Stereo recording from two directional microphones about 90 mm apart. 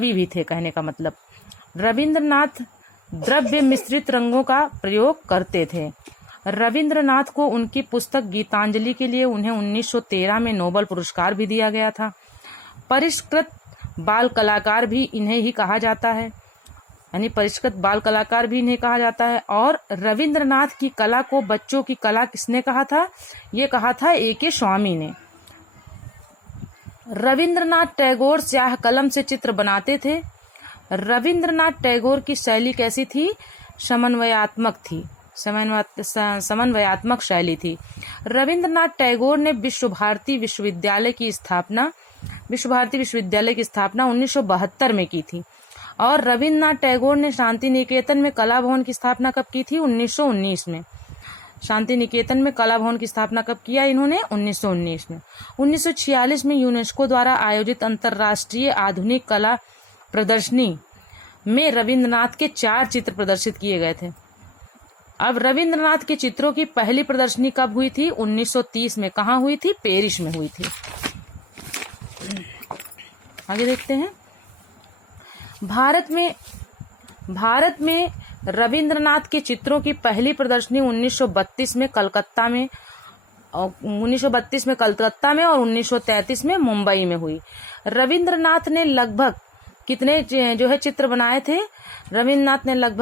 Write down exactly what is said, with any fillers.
भी थे। कहने का मतलब रविंद्रनाथ द्रव्य मिश्रित रंगों का प्रयोग करते थे। रविंद्रनाथ को उनकी पुस्तक गीतांजलि के लिए उन्हें उन्नीस सौ तेरह में नोबेल पुरस्कार भी दिया गया था। परिष्कृत बाल कलाकार भी इन्हें ही कहा जाता है, यानी परिष्कृत बाल कलाकार भी इन्हें कहा जाता है। और रविंद्रनाथ की कला को बच्चों की कला किसने कहा था? ये कहा था ए के स्वामी ने। रविंद्रनाथ टैगोर स्याह कलम से चित्र बनाते थे। रविंद्रनाथ टैगोर की शैली कैसी थी? समन्वयात्मक थी, समन्वयात्मक शैली थी। रविंद्रनाथ टैगोर ने विश्व भारती विश्वविद्यालय की स्थापना विश्व भारती विश्वविद्यालय की स्थापना उन्नीस सौ बहत्तर में की थी। और रविंद्रनाथ टैगोर ने शांति निकेतन में कला भवन की स्थापना कब की थी? उन्नीस सौ उन्नीस में। शांति निकेतन में कला भवन की स्थापना कब किया इन्होंने? उन्नीस सौ उन्नीस में। उन्नीस सौ छियालीस में यूनेस्को द्वारा आयोजित अंतर्राष्ट्रीय आधुनिक कला प्रदर्शनी में रविंद्रनाथ के चार चित्र प्रदर्शित किए गए थे। अब रविंद्रनाथ के चित्रों की पहली प्रदर्शनी कब हुई थी? उन्नीस सौ तीस में। कहाँ हुई थी? पेरिस में हुई थी। आगे देखते हैं। भारत में भारत में रविंद्रनाथ के चित्रों की पहली प्रदर्शनी उन्नीस सौ बत्तीस में कलकत्ता में उन्नीस सौ बत्तीस में कलकत्ता में और उन्नीस सौ तैंतीस में मुंबई में हुई। रविंद्रनाथ ने लगभग कितने जो है चित्र बनाए थे? रविंद्रनाथ ने लगभग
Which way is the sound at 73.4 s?
40° left (ahead or behind).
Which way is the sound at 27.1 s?
35° left (ahead or behind).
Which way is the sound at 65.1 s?
45° left (ahead or behind).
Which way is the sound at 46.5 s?
40° left (ahead or behind).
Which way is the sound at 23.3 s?
35° left (ahead or behind).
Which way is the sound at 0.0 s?
30° left (ahead or behind).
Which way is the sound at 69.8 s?
40° left (ahead or behind).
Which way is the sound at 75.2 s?
35° left (ahead or behind).